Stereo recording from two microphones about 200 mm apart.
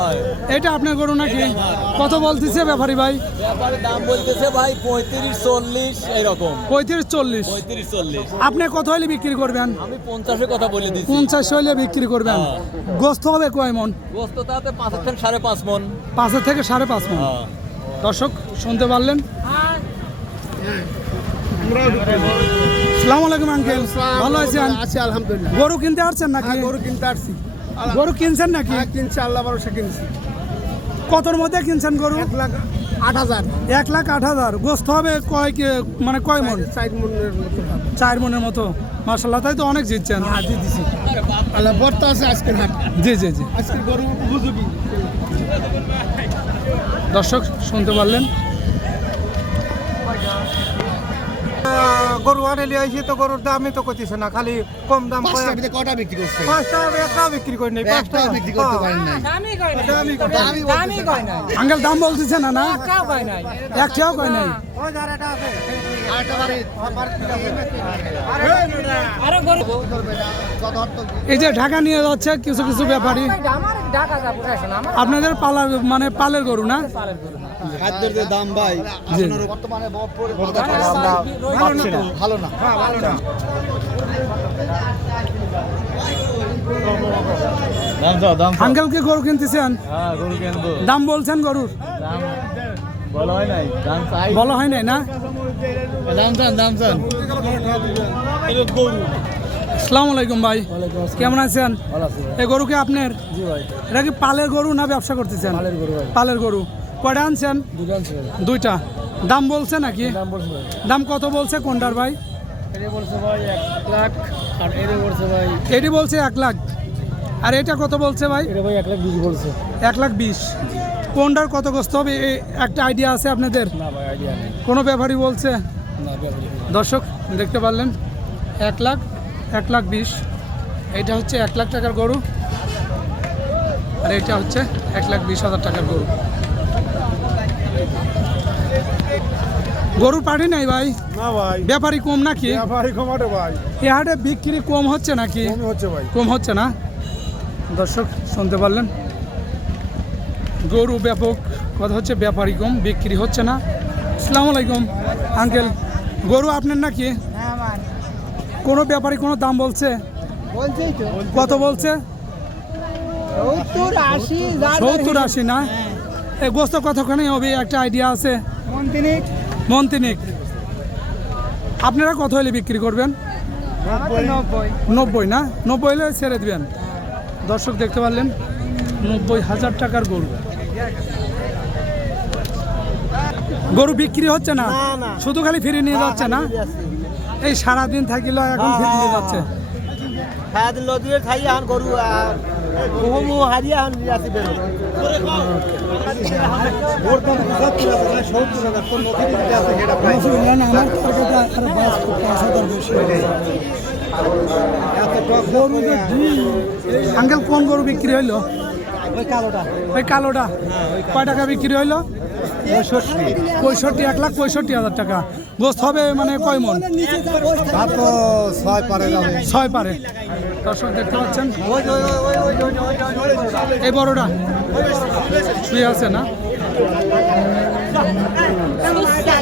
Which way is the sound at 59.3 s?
45° left (ahead or behind).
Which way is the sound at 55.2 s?
40° right (ahead or behind).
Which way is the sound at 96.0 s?
45° right (ahead or behind).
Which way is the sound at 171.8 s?
5° left (ahead or behind).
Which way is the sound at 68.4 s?
70° left (ahead or behind).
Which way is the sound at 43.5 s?
45° right (ahead or behind).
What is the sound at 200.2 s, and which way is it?
Speech, 35° right (ahead or behind).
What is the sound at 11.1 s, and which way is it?
A man's voice, 20° left (ahead or behind).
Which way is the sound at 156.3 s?
Centre (ahead or behind).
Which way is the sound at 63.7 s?
15° left (ahead or behind).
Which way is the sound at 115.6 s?
5° right (ahead or behind).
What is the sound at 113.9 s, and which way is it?
Speech, 65° right (ahead or behind).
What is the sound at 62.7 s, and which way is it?
Speech, 25° right (ahead or behind).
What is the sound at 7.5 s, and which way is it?
A man's voice, 35° right (ahead or behind).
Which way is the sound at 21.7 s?
65° left (ahead or behind).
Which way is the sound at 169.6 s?
10° left (ahead or behind).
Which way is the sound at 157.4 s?
20° right (ahead or behind).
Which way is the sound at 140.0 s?
Centre (ahead or behind).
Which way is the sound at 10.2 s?
25° right (ahead or behind).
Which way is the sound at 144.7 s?
5° left (ahead or behind).